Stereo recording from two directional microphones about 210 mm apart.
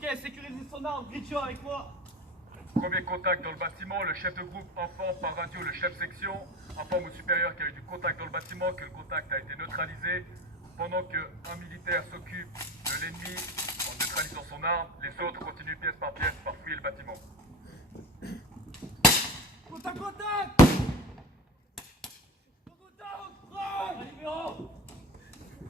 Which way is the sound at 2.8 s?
45° right (ahead or behind).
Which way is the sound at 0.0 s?
5° right (ahead or behind).